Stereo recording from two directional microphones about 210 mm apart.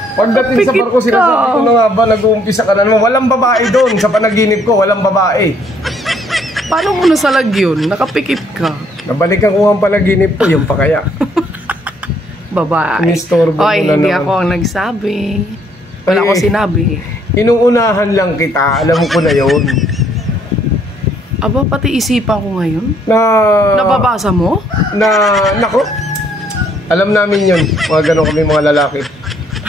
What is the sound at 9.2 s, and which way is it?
A man's voice, 15° left (ahead or behind).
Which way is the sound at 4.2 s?
15° left (ahead or behind).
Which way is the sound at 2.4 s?
15° left (ahead or behind).